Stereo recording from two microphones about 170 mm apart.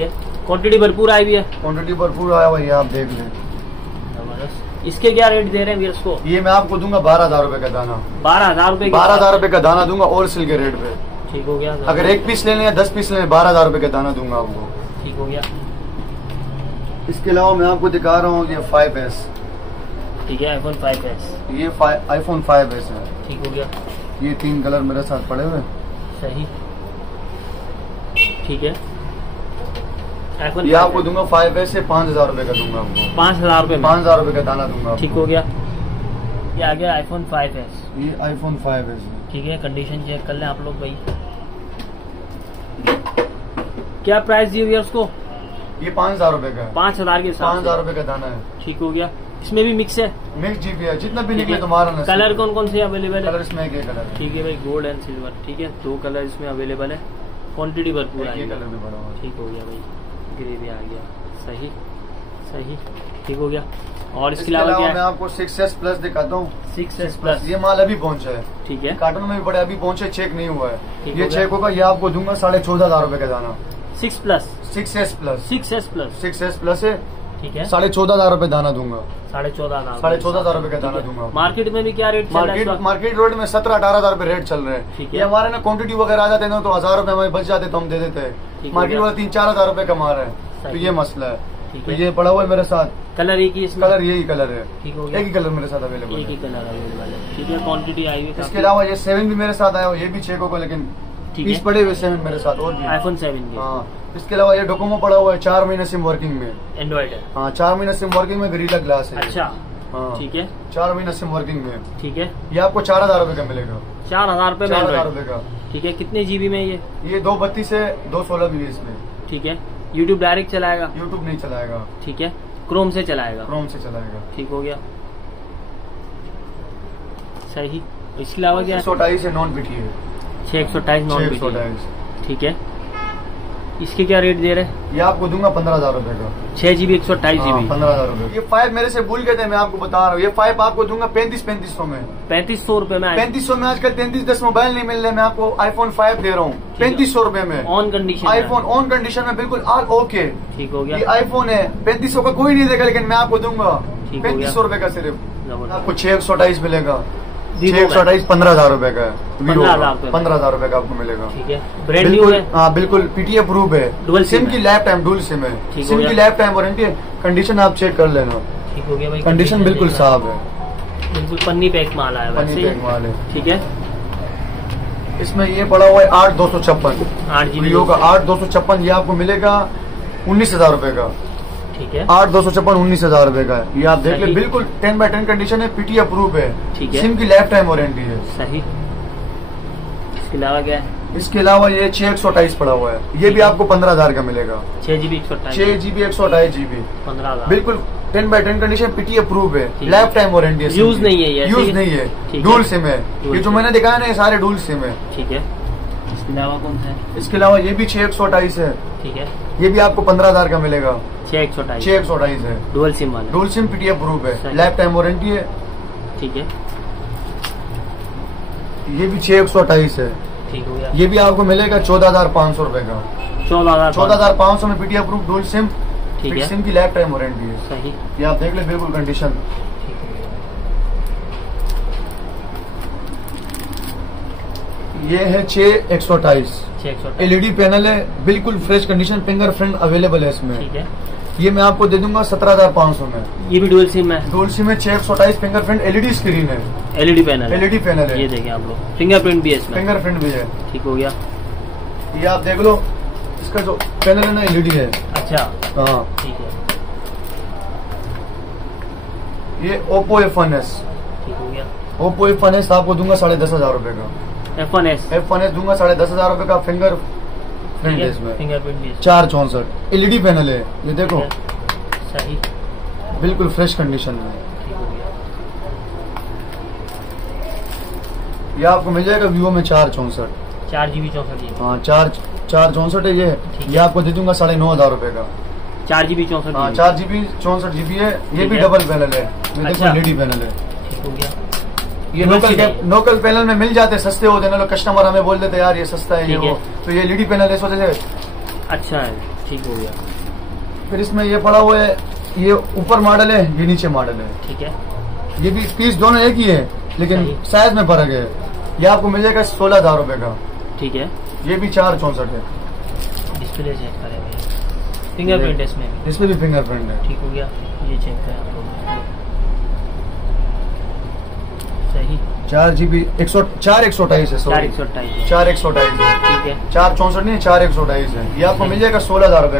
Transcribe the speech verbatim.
Quantity भरपूर आई भी है, क्वांटिटी भरपूर आया भैया, आप देख लें। इसके क्या रेट दे रहे हैं इसको? ये मैं आपको दूंगा बारह हजार रूपए का दाना। बारह हजार रूपए बारह हजार रूपए का दाना दूंगा होलसेल के रेट पे। ठीक हो गया। अगर एक पीस लेने या दस पीस लेने बारह हजार रूपए का दाना दूंगा आपको। ठीक हो गया। इसके अलावा मैं आपको दिखा रहा हूँ ये फाइव एस। ठीक है, आईफोन फाइव एस। ये आईफोन फाइव एस है। ठीक हो गया। ये तीन कलर मेरे साथ पड़े हुए। सही। ठीक है, आईफोन ये आपको दूंगा फाइव एस से पाँच हजार रूपए का दूंगा आपको। पाँच हजार रूपए पाँच हजार रूपए का दाना दूंगा। ठीक हो गया। ये आ गया आईफोन फाइव एस। ये आईफोन फाइव एस। ठीक है, कंडीशन चेक कर लें आप लोग भाई। क्या प्राइस दी हुई है उसको? ये पाँच हजार रूपए का। पाँच हजार के पाँच हजार रूपए का दाना है। ठीक हो गया। इसमें भी मिक्स है? मिक्स जी भी है, जितना भी निकले तुम्हारा। कलर कौन कौन से अवेलेबल है? कलर इसमें एक कलर है। ठीक है भाई, गोल्ड एंड सिल्वर। ठीक है, दो कलर इसमें अवेलेबल है। क्वांटिटी भरपूर है। ठीक हो गया भाई, ग्रे भी आ गया। सही सही। ठीक हो गया। और इसके अलावा क्या है? मैं आपको सिक्स एस प्लस दिखाता हूँ। सिक्स एस प्लस ये माल अभी पहुंचा है। ठीक है, कार्टून में भी पड़े, अभी पहुंचे, चेक नहीं हुआ है। ये चेक होगा। ये आपको दूंगा साढ़े चौदह हजार रूपए का दाना। Six plus six S plus six S plus six S plus है। ठीक है, साढ़े चौदह हजार रूपए दाना दूंगा। साढ़े चौदह हजार साढ़े चौदह हजार रूपए का दाना दूंगा। मार्केट में भी क्या रेट? मार्केट मार्केट रोड में सत्रह अठारह हजार रूपए रेट चल रहे हैं। ये हमारे ना क्वांटिटी वगैरह आ जाते हैं तो हजार रूपए हमें बच जाते तो हम दे देते हैं। मार्केट वाले तीन चार हजार रूपए कमा रहे हैं, तो ये मसला है। तो ये पड़ा हुआ है मेरे साथ। कलर एक ही? कलर यही कलर है। ठीक हो गया। एक ही कलर मेरे साथ अवेलेबल है। एक ही कलर अवेलेबल है। ठीक है, क्वांटिटी आई हुई। इसके अलावा ये सेवन भी मेरे साथ आया हुआ, ये भी चेक होगा, लेकिन पीस पड़े हुए सेवन मेरे साथ और भी। IPhone seven. हाँ, इसके अलावा ये डोकोमो पड़ा हुआ है, चार महीने सिम वर्किंग में। एंड्रॉइड है। हाँ, चार महीने सिम वर्किंग में, गरीला ग्लास है। अच्छा, हाँ ठीक है, चार महीना सिम वर्किंग में। ठीक है, ये आपको चार हजार रूपए का मिलेगा। चार हजार रूपए चार हजार रूपए का। ठीक है, कितने जीबी में ये? ये दो बत्तीस है, दो सोलह भी है इसमें। ठीक है, यूट्यूब डायरेक्ट चलाएगा? यूट्यूब नहीं चलाएगा। ठीक है, क्रोम से चलाएगा? क्रोम से चलाएगा। ठीक हो गया, सही। इसके अलावा क्या? एक सौ अट्ठाईस है, नॉन पीटी है। छह एक सौ अट्ठाईस नॉन पीटी। ठीक है, इसके क्या रेट दे रहे हैं? ये आपको दूंगा पंद्रह हजार रूपए का। छह जीबी एक सौ अट्ठाईस जीबी पंद्रह हजार रूपए। ये फाइव मेरे से भूल गए थे, मैं आपको बता रहा हूँ। ये फाइव आपको दूंगा पैंतीस पैंतीस सौ में। पैंतीस सौ रूपये में? पैंतीस सौ में आजकल तैंतीस दस मोबाइल नहीं मिल रहे। मैं आपको आईफोन फाइव दे रहा हूँ पैंतीस सौ रूपये में, on condition. IPhone on condition में, बिल्कुल ऑल ओके। ठीक हो गया। ये आईफोन है, पैंतीस सौ का कोई नहीं देगा, लेकिन मैं आपको दूंगा पैंतीस सौ रूपये का सिर्फ। आपको छह एक सौ अट्ठाईस मिलेगा। छह एक सौ अट्ठाईस पंद्रह हजार रूपए का है। पंद्रह हजार रूपए का आपको मिलेगा। ठीक है, ब्रांड न्यू है। हाँ बिल्कुल, पीटीए अप्रूव है। डुअल सिम की लाइफ टाइम डुअल सिम है। सिम की लाइफ टाइम वारंटी है। कंडीशन आप चेक कर लेना। ठीक हो गया भाई, कंडीशन बिल्कुल साफ है। बिल्कुल पन्नी पैक माल आया है। पन्नी पैक माल है। ठीक है, इसमें ये पड़ा हुआ है आठ दो सौ छप्पन आठ जीबी का। आठ दो सौ छप्पन ये आपको मिलेगा उन्नीस हजार रूपए का। ठीक है, आठ दो सौ छप्पन उन्नीस हजार रूपए का है। ये आप देख ले, बिल्कुल टेन बाई टेन कंडीशन है, पीटी अप्रूव है। ठीक है, सिम की लाइफ टाइम वारंटी है। सही। इसके अलावा क्या है? इसके अलावा ये छह एक सौ अट्ठाईस पड़ा हुआ है, ये भी आपको पंद्रह हजार का मिलेगा। छह जीबी एक सौ अट्ठाईस छह जीबी एक सौ अट्ठाईस जीबी पंद्रह हजार बिल्कुल ten by ten condition, PT approve है, लाइफ टाइम वारंटी है। यूज नहीं है ये, यूज नहीं है, डूल सिम है। ये जो मैंने दिखाया ना, ये सारे डूल सिम है। ठीक है, इसके अलावा कौन सा है? इसके अलावा ये भी छह एक सौ अट्ठाईस है। ठीक है, ये भी आपको पंद्रह हजार का मिलेगा। छह एक सौ अट्ठाईस छह एक सौ अट्ठाईस है, डुअल सिम वाला, डुअल सिम पीटी अप्रूव है, लाइफ टाइम वारंटी है। ठीक है, ये भी छह एक सौ अट्ठाईस है। ठीक हो गया, ये भी आपको मिलेगा चौदह हजार पाँच सौ रूपये का। चौदह हजार चौदह हजार पाँच सौ में पीटी अप्रूव डुअल सिम। ठीक है, सिम की लाइफ टाइम वारंटी है। सही, ये आप देख ले, बिल्कुल कंडीशन। ये है छह एक सौ अट्ठाईस एलईडी पैनल है, बिल्कुल फ्रेश कंडीशन, फिंगरप्रिंट अवेलेबल है इसमें। ठीक है, ये मैं आपको दे दूंगा सत्रह हजार पाँच सौ में। ये भी डुअल सिम है। डुअल सिम है, छह एक सौ अट्ठाईस फिंगरप्रिंट एलईडी स्क्रीन है, एलईडी पैनल एलईडी पैनल है। ये देखें आप लोग, फिंगरप्रिंट भी है इसमें, फिंगरप्रिंट भी है। ठीक हो गया, ये आप देख लो, इसका जो पैनल है ना एलईडी है। अच्छा, हाँ ठीक है। ये ओप्पो एफ वन एस। ठीक हो गया, ओप्पो एफ वन एस आपको दूंगा साढ़े दस हजार रूपये का। F one S F one S दूंगा साढ़े दस हजार रूपये का, फिंगर प्रिंट है इसमें, फिंगरप्रिंट भी, चार चौसठ एलईडी पैनल है। ये देखो, सही, बिल्कुल फ्रेश कंडीशन में। ठीक हो गया, ये आपको मिल जाएगा वीवो में चार चौसठ चार जीबी चौसठ जीबी हाँ चार चार चौसठ है। ये ये आपको दे दूंगा साढ़े नौ हजार रूपये का। चार जीबी चौसठ हाँ चार जीबी चौसठ जीबी है। ये भी डबल पैनल है, ये देखो एलईडी पैनल है। ठीक हो गया, ये लोकल लोकल पैनल में मिल जाते, सस्ते होते हैं, कस्टमर हमें बोल देते यार ये सस्ता है ये वो, तो ये एलईडी पैनल इस वजह से अच्छा है। ठीक हो गया, फिर इसमें ये पड़ा हुआ है, ये ऊपर मॉडल है, ये नीचे मॉडल है। ठीक है, ये भी पीस दोनों एक ही है, लेकिन साइज में फर्क है। ये आपको मिल जाएगा सोलह हजार रूपये का। ठीक है, ये भी चार चौसठ है। डिस्प्ले चेक करेंगे, फिंगरप्रिंट इसमें भी, इसमें भी फिंगरप्रिंट है। ठीक हो गया, ये चेक करें आप लोग। सही, चार जीबी एक सौ चार एक सौ अट्ठाईस है, चार एक सौ अट्ठाईस चार एक सौ अट्ठाईस है। ठीक है, चार चौसठ नहीं, चार एक सौ अट्ठाईस है। ये आपको मिल जाएगा सोलह हजार रूपये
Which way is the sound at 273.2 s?
30° right (ahead or behind).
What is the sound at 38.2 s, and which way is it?
Speech, 45° right (ahead or behind).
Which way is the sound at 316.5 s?
40° right (ahead or behind).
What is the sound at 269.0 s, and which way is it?
A man's voice, 30° right (ahead or behind).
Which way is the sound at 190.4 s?
15° left (ahead or behind).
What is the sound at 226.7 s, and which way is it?
Speech, 10° right (ahead or behind).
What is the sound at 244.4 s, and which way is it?
Speech, 15° right (ahead or behind).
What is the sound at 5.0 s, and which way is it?
A man's voice, 20° left (ahead or behind).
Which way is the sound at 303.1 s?
20° right (ahead or behind).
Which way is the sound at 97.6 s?
35° left (ahead or behind).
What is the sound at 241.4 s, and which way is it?
A man's voice, 30° right (ahead or behind).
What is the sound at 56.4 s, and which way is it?
A man's voice, 20° left (ahead or behind).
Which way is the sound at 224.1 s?
Centre (ahead or behind).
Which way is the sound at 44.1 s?
20° left (ahead or behind).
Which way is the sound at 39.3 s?
25° left (ahead or behind).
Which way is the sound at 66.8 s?
20° left (ahead or behind).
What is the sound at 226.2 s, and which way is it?
A man's voice, 15° left (ahead or behind).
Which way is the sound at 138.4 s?
Centre (ahead or behind).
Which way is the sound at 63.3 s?
25° left (ahead or behind).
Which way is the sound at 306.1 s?
30° right (ahead or behind).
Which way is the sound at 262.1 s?
30° right (ahead or behind).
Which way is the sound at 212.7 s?
10° left (ahead or behind).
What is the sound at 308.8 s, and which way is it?
A man's voice, 20° right (ahead or behind).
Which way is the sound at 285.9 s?
15° left (ahead or behind).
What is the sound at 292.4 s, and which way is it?
A man's voice, 35° right (ahead or behind).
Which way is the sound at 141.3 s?
Centre (ahead or behind).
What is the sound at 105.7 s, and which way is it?
A man's voice, 15° right (ahead or behind).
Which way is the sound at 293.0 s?
10° right (ahead or behind).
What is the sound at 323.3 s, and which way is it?
A man's voice, 40° right (ahead or behind).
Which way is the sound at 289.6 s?
10° left (ahead or behind).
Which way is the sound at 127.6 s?
25° left (ahead or behind).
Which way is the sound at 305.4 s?
25° right (ahead or behind).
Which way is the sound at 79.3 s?
15° left (ahead or behind).